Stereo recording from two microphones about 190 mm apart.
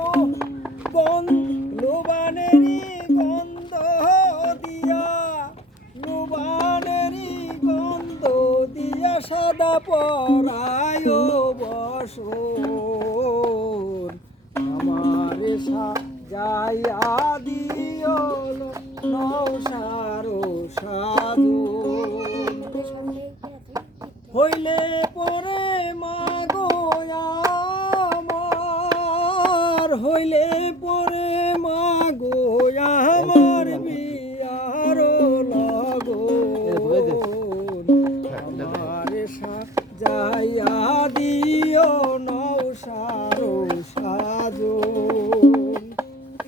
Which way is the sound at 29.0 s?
30° left (ahead or behind).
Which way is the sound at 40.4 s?
30° left (ahead or behind).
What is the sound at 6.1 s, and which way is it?
Female singing, 35° left (ahead or behind).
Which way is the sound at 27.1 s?
20° left (ahead or behind).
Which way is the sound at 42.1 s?
35° left (ahead or behind).